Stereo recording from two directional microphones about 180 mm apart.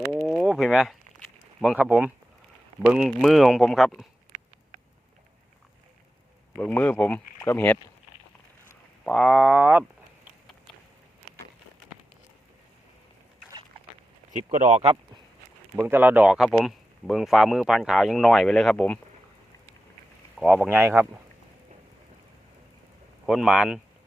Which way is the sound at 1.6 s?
10° right (ahead or behind).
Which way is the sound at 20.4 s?
5° right (ahead or behind).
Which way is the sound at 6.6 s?
10° left (ahead or behind).